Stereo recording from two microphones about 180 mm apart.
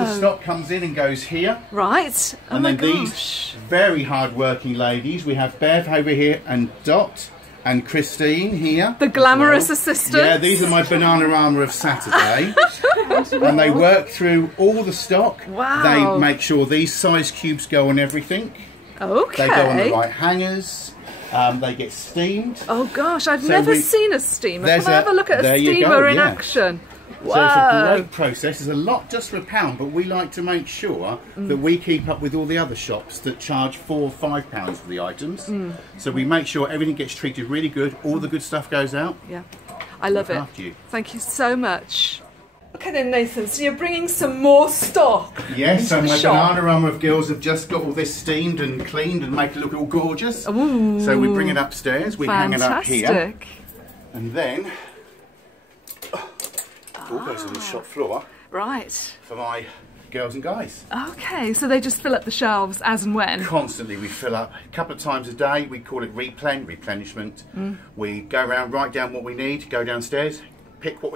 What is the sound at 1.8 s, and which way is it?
Speech, centre (ahead or behind).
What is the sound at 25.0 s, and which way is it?
Speech, 5° right (ahead or behind).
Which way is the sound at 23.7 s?
Centre (ahead or behind).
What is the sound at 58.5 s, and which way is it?
A woman's voice, 5° left (ahead or behind).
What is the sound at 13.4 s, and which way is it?
Speech, 55° left (ahead or behind).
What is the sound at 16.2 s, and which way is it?
Speech, 60° left (ahead or behind).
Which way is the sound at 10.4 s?
35° left (ahead or behind).